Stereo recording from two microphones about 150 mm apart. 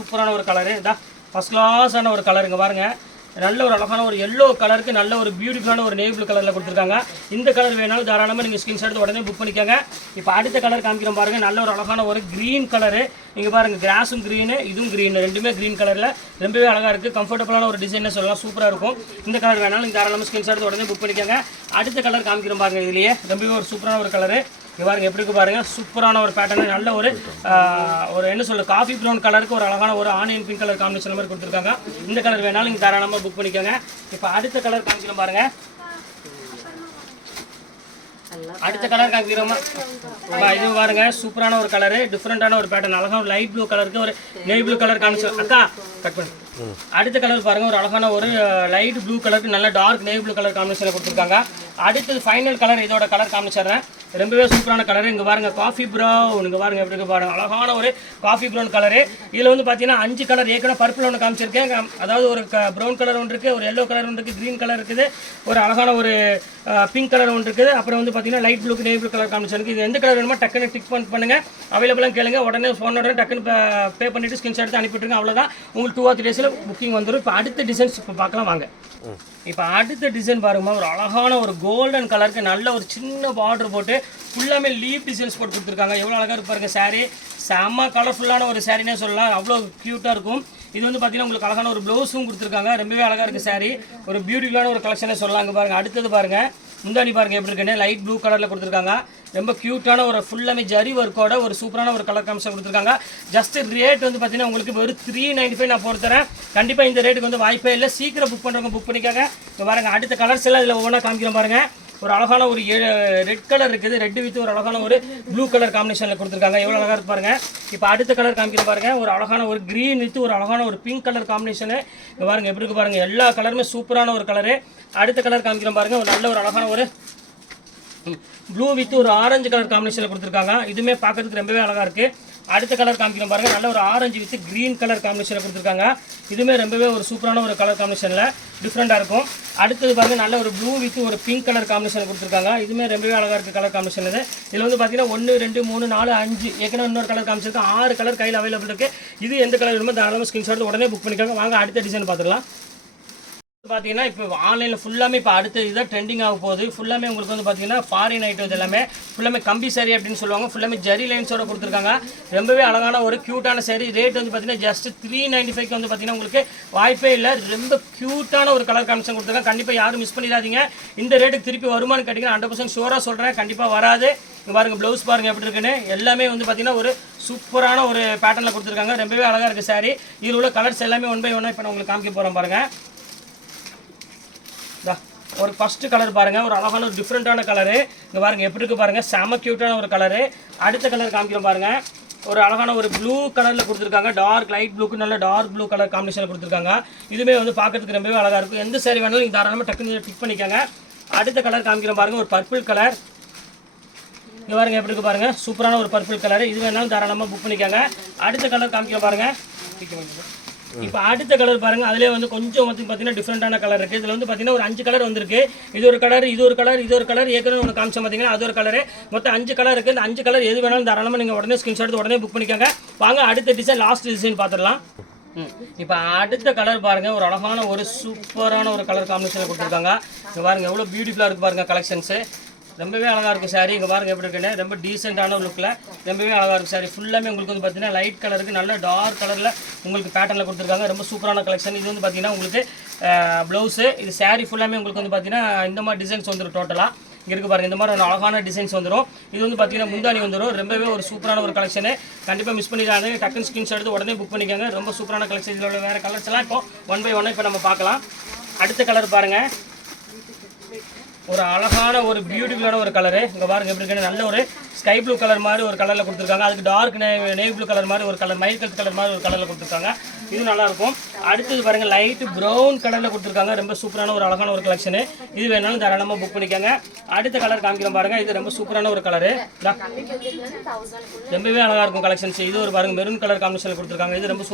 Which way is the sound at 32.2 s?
50° right (ahead or behind).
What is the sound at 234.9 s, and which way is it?
Speech, 60° right (ahead or behind).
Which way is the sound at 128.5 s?
65° right (ahead or behind).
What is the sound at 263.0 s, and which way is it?
Speech, 50° right (ahead or behind).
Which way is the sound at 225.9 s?
50° right (ahead or behind).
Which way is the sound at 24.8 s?
45° right (ahead or behind).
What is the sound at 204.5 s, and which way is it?
A man's voice, 45° right (ahead or behind).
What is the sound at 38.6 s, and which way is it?
A man's voice, 55° right (ahead or behind).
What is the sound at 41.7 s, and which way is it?
A man's voice, 55° right (ahead or behind).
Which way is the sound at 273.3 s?
50° right (ahead or behind).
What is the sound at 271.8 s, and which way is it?
Speech, 50° right (ahead or behind).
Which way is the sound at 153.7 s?
55° right (ahead or behind).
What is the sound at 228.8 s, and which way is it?
A man's voice, 50° right (ahead or behind).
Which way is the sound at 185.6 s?
50° right (ahead or behind).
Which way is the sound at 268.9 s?
45° right (ahead or behind).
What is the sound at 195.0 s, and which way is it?
A man's voice, 55° right (ahead or behind).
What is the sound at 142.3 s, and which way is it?
Speech, 65° right (ahead or behind).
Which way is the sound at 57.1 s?
45° right (ahead or behind).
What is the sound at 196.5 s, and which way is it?
A man's voice, 45° right (ahead or behind).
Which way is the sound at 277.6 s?
55° right (ahead or behind).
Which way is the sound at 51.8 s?
55° right (ahead or behind).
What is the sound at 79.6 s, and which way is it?
Speech, 55° right (ahead or behind).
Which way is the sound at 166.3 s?
55° right (ahead or behind).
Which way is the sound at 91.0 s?
60° right (ahead or behind).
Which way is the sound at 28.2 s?
45° right (ahead or behind).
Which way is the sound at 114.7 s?
50° right (ahead or behind).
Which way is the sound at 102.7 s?
60° right (ahead or behind).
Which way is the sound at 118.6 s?
50° right (ahead or behind).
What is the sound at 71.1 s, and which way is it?
A man's voice, 50° right (ahead or behind).